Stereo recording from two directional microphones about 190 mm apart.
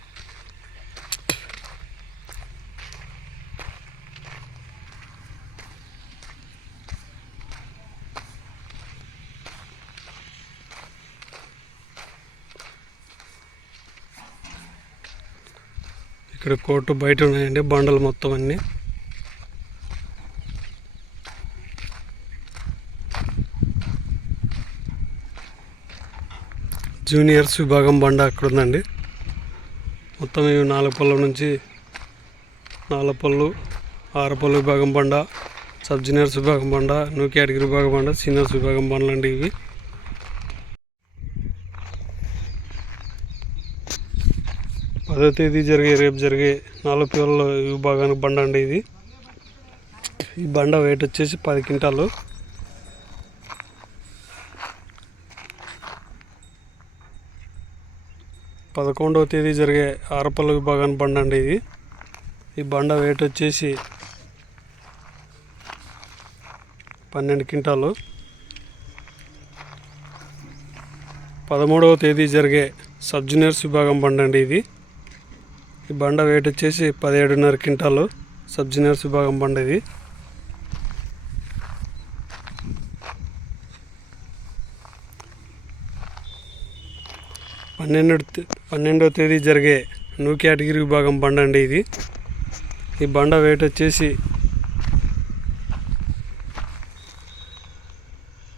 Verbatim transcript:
ఇక్కడ కోర్టు బయట ఉన్నాయండి బండలు మొత్తం అన్నీ. జూనియర్స్ విభాగం బండ అక్కడ ఉందండి. మొత్తం ఇవి నాలుగుపల్లి నుంచి నాలుగుపల్లు, ఆరుపల్లి విభాగం బండ, సబ్ జూనియర్స్ విభాగం బండ, న్యూ కేటగిరీ విభాగం బండ, సీనియర్స్ విభాగం బండలు అండి ఇవి. పదో తేదీ జరిగే రేపు జరిగే నాలుగు పిల్లల విభాగానికి బండ అండి ఇది. ఈ బండ వెయిట్ వచ్చేసి పది క్వింటాలు. పదకొండవ తేదీ జరిగే ఆరుపల్లి విభాగానికి బండ అండి ఇది. ఈ బండ వెయిట్ వచ్చేసి పన్నెండు క్వింటాలు. పదమూడవ తేదీ జరిగే సబ్ జూనియర్స్ విభాగం బండ అండి ఇది. ఈ బండ వెయిట్ వచ్చేసి పదిహేడున్నర క్వింటాలు. సబ్ జూనియర్స్ విభాగం బండ ఇది. పన్నెండు పన్నెండవ తేదీ జరిగే న్యూ కేటగిరీ విభాగం బండ అండి ఇది. ఈ బండ వెయిట్ వచ్చేసి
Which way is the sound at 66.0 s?
10° right (ahead or behind).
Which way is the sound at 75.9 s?
5° left (ahead or behind).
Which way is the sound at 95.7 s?
Centre (ahead or behind).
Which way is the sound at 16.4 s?
5° left (ahead or behind).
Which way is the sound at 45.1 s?
10° left (ahead or behind).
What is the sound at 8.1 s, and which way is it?
Walk, 5° right (ahead or behind).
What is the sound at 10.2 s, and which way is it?
Walk, 30° left (ahead or behind).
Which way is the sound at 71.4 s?
5° left (ahead or behind).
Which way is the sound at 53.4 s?
15° right (ahead or behind).